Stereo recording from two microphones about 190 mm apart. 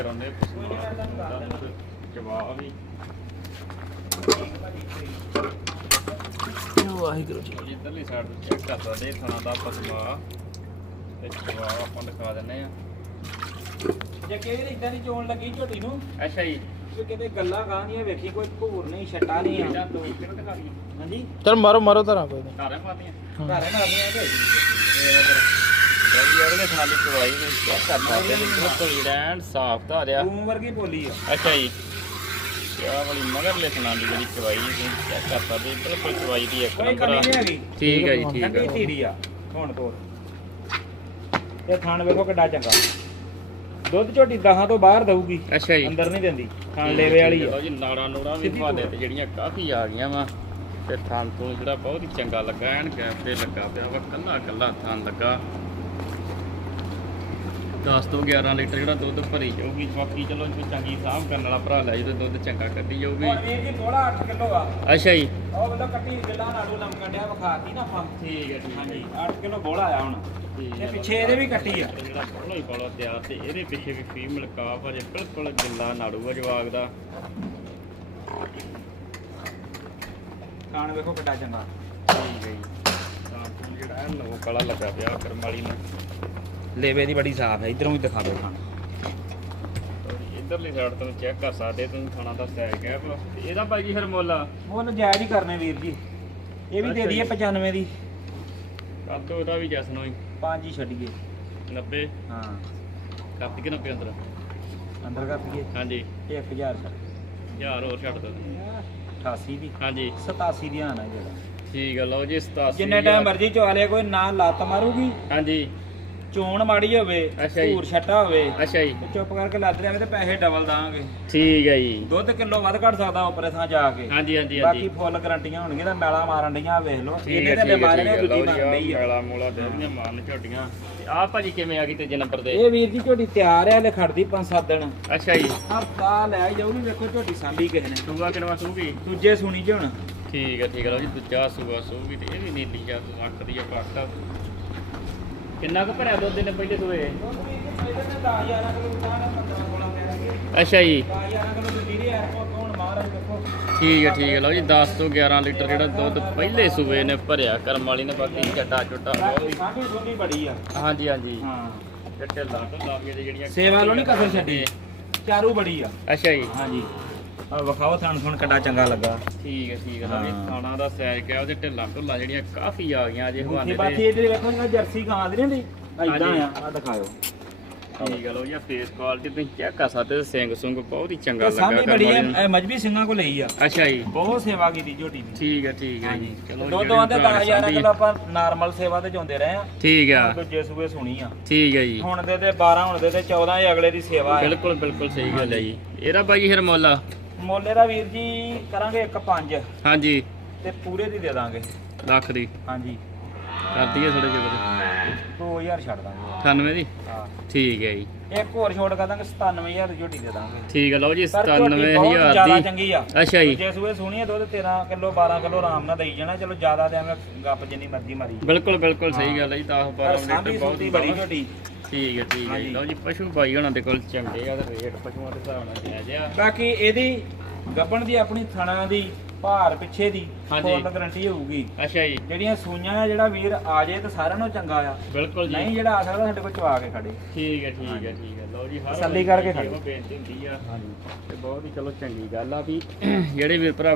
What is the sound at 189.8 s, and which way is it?
A man's voice, 55° right (ahead or behind).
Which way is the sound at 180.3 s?
40° right (ahead or behind).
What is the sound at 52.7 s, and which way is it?
Speech, 60° right (ahead or behind).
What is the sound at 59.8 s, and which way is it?
Speech, 40° right (ahead or behind).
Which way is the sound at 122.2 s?
60° right (ahead or behind).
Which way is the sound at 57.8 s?
65° right (ahead or behind).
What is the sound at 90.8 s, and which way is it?
Speech, 50° left (ahead or behind).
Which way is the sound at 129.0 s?
60° left (ahead or behind).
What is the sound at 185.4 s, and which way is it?
A man's voice, 65° right (ahead or behind).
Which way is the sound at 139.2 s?
65° right (ahead or behind).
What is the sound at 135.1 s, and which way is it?
Speech, 50° right (ahead or behind).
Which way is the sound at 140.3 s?
60° left (ahead or behind).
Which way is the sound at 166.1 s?
55° left (ahead or behind).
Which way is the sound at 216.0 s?
40° right (ahead or behind).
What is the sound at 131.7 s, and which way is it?
A man's voice, 35° right (ahead or behind).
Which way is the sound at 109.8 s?
45° left (ahead or behind).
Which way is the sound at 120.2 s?
65° right (ahead or behind).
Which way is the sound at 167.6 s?
45° right (ahead or behind).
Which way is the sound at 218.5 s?
40° right (ahead or behind).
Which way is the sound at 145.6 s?
45° left (ahead or behind).